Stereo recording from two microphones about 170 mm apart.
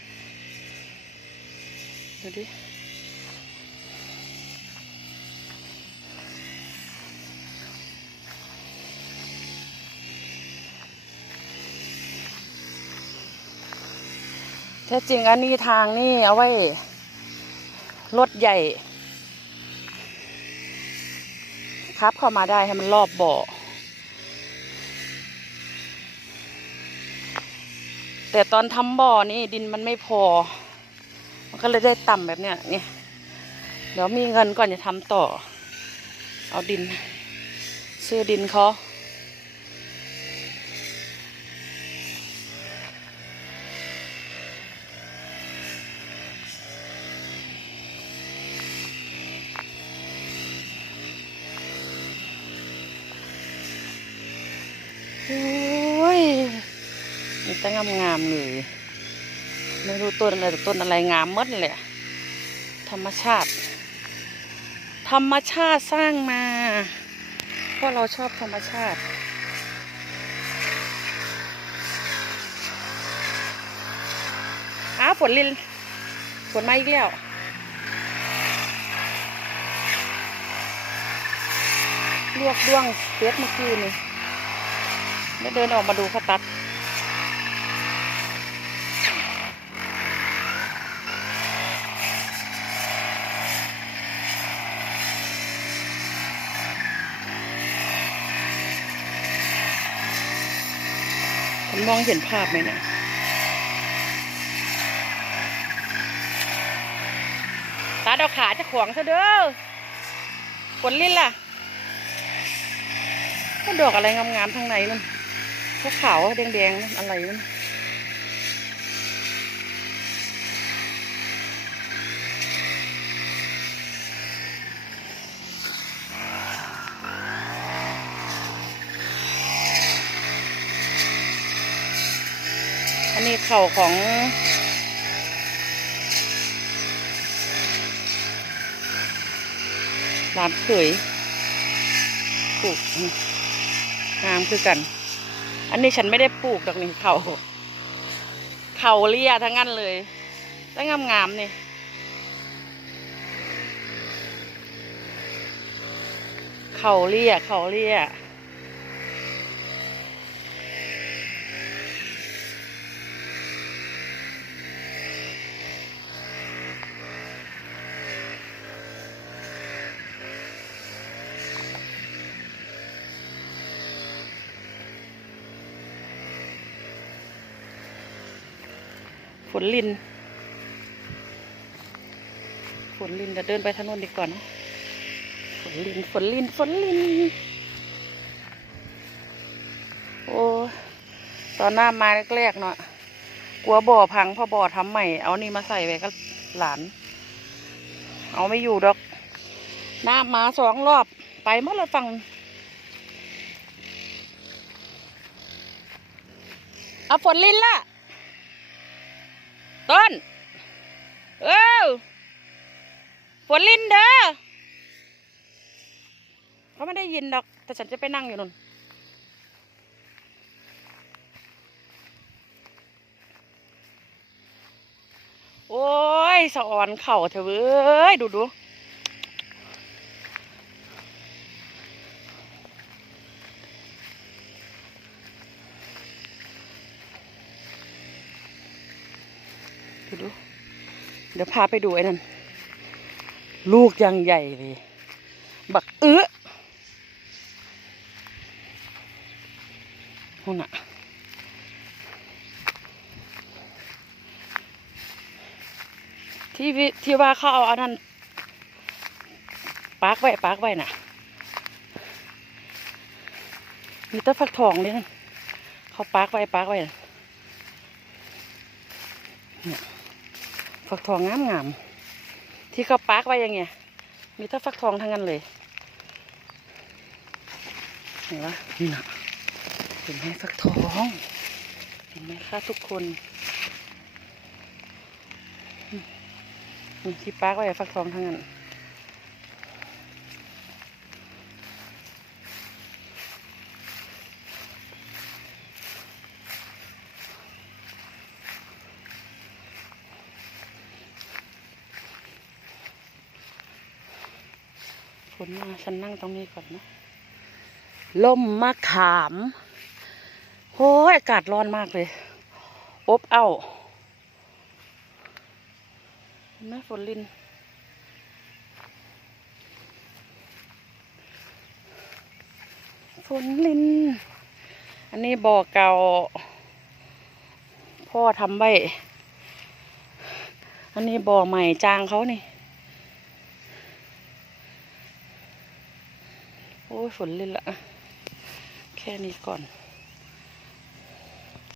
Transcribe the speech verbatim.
ดูดิแท้จริงอันนี้ทางนี่เอาไว้รถใหญ่ครับเข้ามาได้ให้มันรอบบ่อแต่ตอนทำบ่อนี่ดินมันไม่พอมันก็เลยได้ต่ำแบบเนี้ยนี่เดี๋ยวมีเงินก่อนจะทำต่อเอาดินซื้อดินเขาโอ้ยมันตั้งงามๆเลยไม่รู้ต้นอะไรแต่ต้นอะไรงามหมดเลยธรรมชาติธรรมชาติสร้างมาเพราะเราชอบธรรมชาติอ้าวฝนลินฝนมาอีกแล้วลวกด้วงเปียกเมื่อกี้นี่แล้วเดินออกมาดูเขาตัดผมมองเห็นภาพไหมนะตาดอกขาจะขวางซะเด้อฝนลิ้นล่ะก็ดอกอะไรงามๆทางไหนนั่นขาวๆแดงๆอะไรนั่นอันนี้เข่าของหลานเขยปลูกงามคือกันอันนี้ฉันไม่ได้ปลูกดอกนี่เข่าเข่าเลี่ยทั้งนั้นเลยแล้วงามงามนี่เข่าเลี่ยเข่าเลี่ย ฝนลินฝนลินเดี๋ยวเดินไปถนนดีกว่านะฝนลินฝนลินฝนลินโอ้ตอนหน้ามาแรกๆเนาะกลัวบ่อพังพอบ่อทำใหม่เอานี่มาใส่ไว้ก็หลานเอาไม่อยู่ดอกน้ำมาสองรอบไปหมดแล้วฟังเอาฝนลินละต้นเออฝนลินเด้อเขาไม่ได้ยินดอกแต่ฉันจะไปนั่งอยู่นู่นโอ้ยสะออนเข่าเถอะเว้ยดูดูดูดูเดี๋ยวพาไปดูไอ้นั่นลูกยังใหญ่เลยบักอื้อนู่นน่ะที่ที่ว่าเขาเอาอันนั้นปากไว้ปากไว้น่ะมีแต่ฟักทองเลยนั่นเขาปากไว้ปากไว้เนี่ยฟักทองงามงามที่เขาปากไว้ยังไงมีแต่ฟักทองทั้งนั้นเลยเห็นไหมนี่นะเห็นไหมฟักทองเห็นไหมคะทุกคนที่ปากไว้ฟักทองทั้งนั้นฝนมาฉันนั่งตรงนี้ก่อนนะลมมะขามโอ้ยอากาศร้อนมากเลยอบอ้าวเห็นไหมฝนลินฝนลินอันนี้บ่อเก่าพ่อทำไว้อันนี้บ่อใหม่จางเขานี่โอ้ยฝนลินละแค่นี้ก่อน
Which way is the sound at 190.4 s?
20° right (ahead or behind).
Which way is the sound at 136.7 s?
70° right (ahead or behind).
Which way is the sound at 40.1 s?
70° left (ahead or behind).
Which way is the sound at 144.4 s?
50° right (ahead or behind).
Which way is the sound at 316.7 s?
5° left (ahead or behind).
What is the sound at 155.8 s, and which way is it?
Vehicle, 30° left (ahead or behind).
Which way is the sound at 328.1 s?
20° left (ahead or behind).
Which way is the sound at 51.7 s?
30° left (ahead or behind).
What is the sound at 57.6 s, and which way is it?
Speech, centre (ahead or behind).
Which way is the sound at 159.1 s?
20° left (ahead or behind).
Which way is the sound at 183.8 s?
Centre (ahead or behind).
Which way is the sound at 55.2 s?
80° left.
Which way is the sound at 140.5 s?
70° right (ahead or behind).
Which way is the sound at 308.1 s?
15° right (ahead or behind).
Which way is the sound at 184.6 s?
45° left (ahead or behind).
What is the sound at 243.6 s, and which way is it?
Speech, 15° right (ahead or behind).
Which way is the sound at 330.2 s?
5° left (ahead or behind).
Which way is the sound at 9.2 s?
25° left (ahead or behind).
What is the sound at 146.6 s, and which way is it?
Speech, 5° right (ahead or behind).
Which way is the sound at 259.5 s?
15° right (ahead or behind).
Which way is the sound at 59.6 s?
90° left.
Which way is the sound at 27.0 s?
70° left (ahead or behind).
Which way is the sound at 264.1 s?
10° right (ahead or behind).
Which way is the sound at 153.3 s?
20° left (ahead or behind).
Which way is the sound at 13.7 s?
15° left (ahead or behind).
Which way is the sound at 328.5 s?
Centre (ahead or behind).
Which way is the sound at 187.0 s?
35° left (ahead or behind).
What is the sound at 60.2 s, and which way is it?
Speech, 5° left (ahead or behind).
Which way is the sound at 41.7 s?
45° left (ahead or behind).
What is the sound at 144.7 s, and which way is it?
Vehicle, 45° right (ahead or behind).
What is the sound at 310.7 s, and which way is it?
Speech, 20° right (ahead or behind).